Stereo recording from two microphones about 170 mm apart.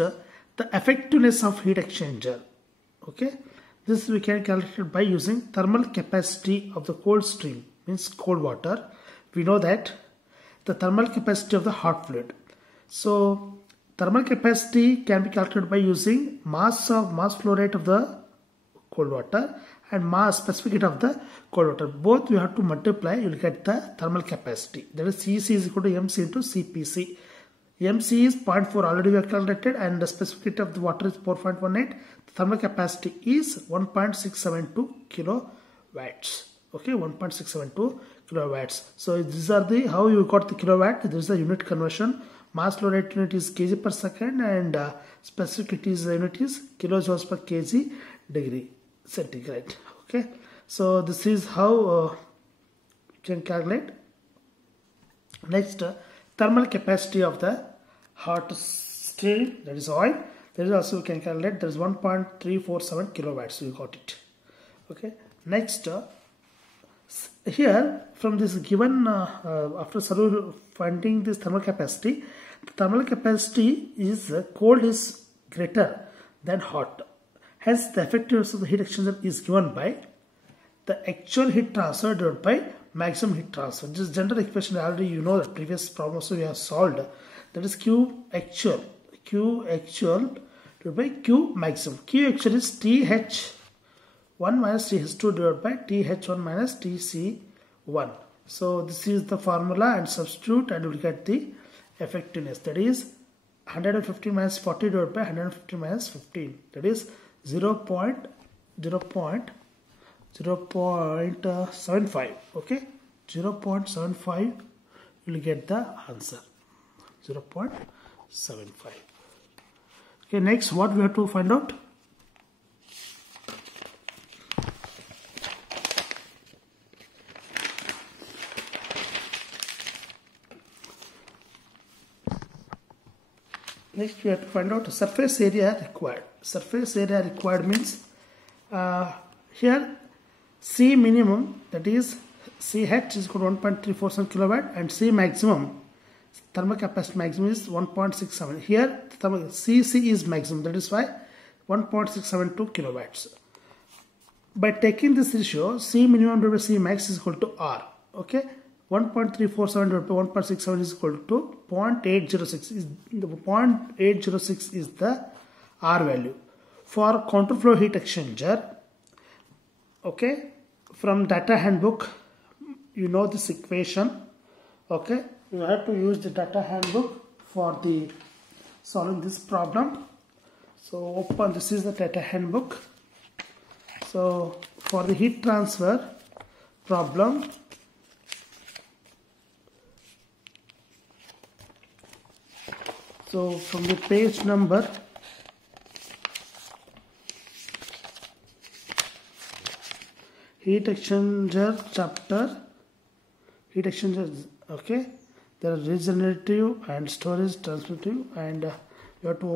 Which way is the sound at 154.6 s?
Centre (ahead or behind).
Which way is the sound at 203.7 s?
Centre (ahead or behind).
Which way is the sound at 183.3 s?
60° right (ahead or behind).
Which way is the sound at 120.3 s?
5° left (ahead or behind).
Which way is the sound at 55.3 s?
5° left (ahead or behind).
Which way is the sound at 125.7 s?
50° right (ahead or behind).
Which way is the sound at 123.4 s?
40° right (ahead or behind).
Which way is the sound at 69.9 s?
10° right (ahead or behind).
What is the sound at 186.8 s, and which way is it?
Speech, centre (ahead or behind).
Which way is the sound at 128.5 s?
45° right (ahead or behind).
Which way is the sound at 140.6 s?
Centre (ahead or behind).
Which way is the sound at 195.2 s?
30° right (ahead or behind).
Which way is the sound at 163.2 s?
Centre (ahead or behind).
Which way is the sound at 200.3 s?
Centre (ahead or behind).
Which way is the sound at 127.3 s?
65° right (ahead or behind).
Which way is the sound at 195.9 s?
50° right (ahead or behind).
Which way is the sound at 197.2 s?
50° right (ahead or behind).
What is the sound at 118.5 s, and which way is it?
Speech, centre (ahead or behind).